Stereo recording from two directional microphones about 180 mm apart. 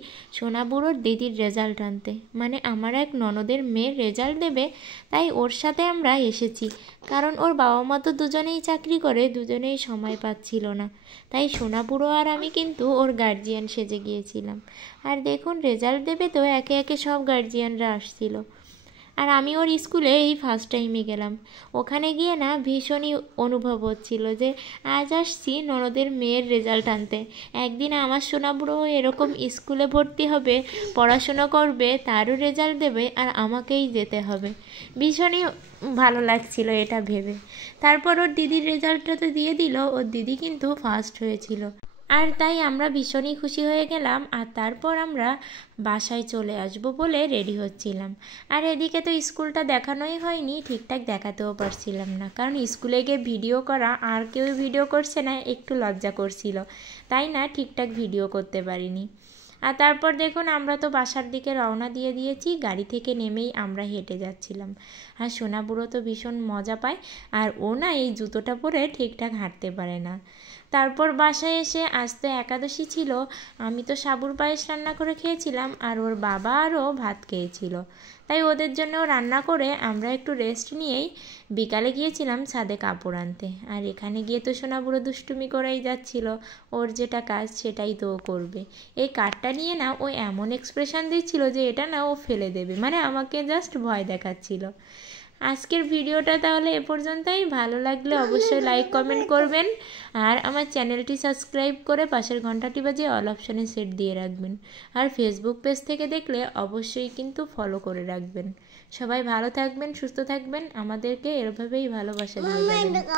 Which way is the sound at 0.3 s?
25° right (ahead or behind).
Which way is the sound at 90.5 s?
20° right (ahead or behind).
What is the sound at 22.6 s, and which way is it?
A woman's voice, 25° right (ahead or behind).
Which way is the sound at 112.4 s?
70° right (ahead or behind).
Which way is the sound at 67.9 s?
20° right (ahead or behind).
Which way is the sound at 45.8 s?
25° right (ahead or behind).